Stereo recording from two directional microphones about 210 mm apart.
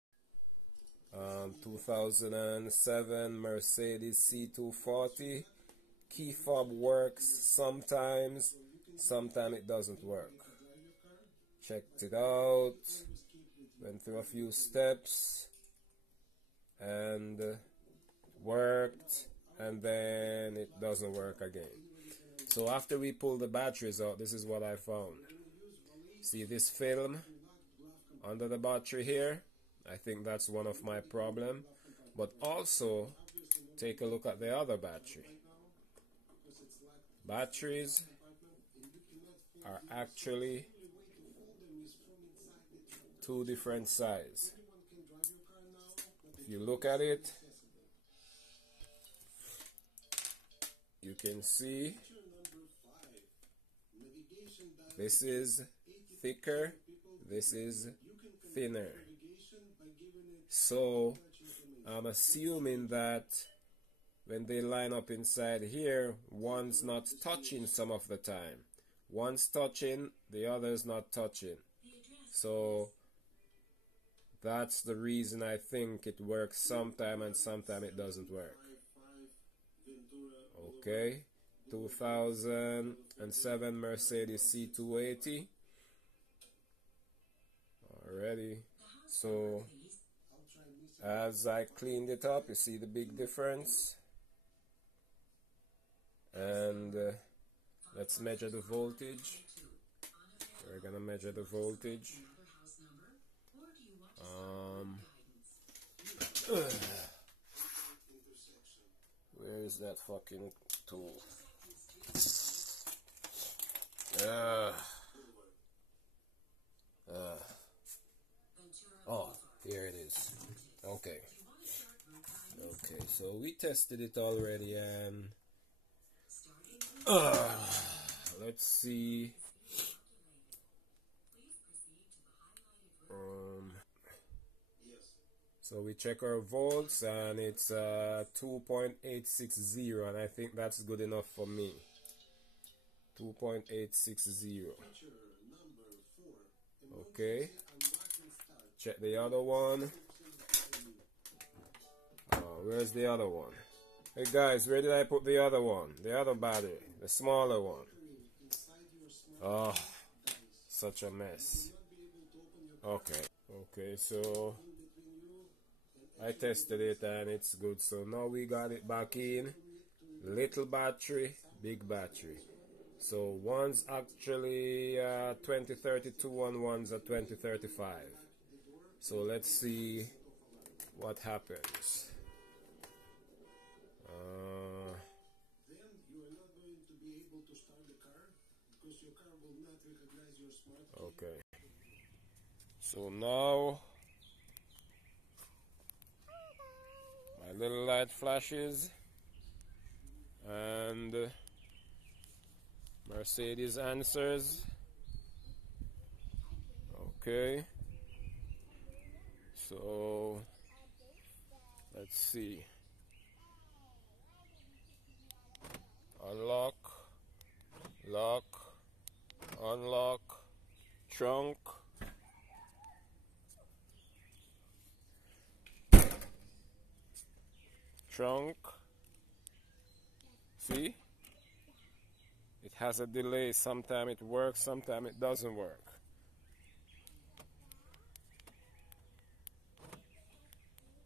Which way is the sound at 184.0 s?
Centre (ahead or behind).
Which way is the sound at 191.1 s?
5° right (ahead or behind).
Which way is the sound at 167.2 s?
5° right (ahead or behind).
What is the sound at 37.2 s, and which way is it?
Speech, centre (ahead or behind).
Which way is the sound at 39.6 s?
Centre (ahead or behind).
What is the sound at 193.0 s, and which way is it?
Speech, 5° left (ahead or behind).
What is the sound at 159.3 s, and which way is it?
Speech, centre (ahead or behind).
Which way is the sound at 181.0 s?
Centre (ahead or behind).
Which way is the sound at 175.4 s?
10° right (ahead or behind).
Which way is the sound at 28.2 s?
Centre (ahead or behind).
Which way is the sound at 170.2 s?
10° right (ahead or behind).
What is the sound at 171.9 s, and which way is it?
Speech, 10° right (ahead or behind).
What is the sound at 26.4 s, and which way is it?
Speech, centre (ahead or behind).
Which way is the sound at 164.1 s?
Centre (ahead or behind).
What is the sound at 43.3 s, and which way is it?
Speech, centre (ahead or behind).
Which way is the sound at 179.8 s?
15° left (ahead or behind).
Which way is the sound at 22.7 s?
5° left (ahead or behind).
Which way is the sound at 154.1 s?
10° right (ahead or behind).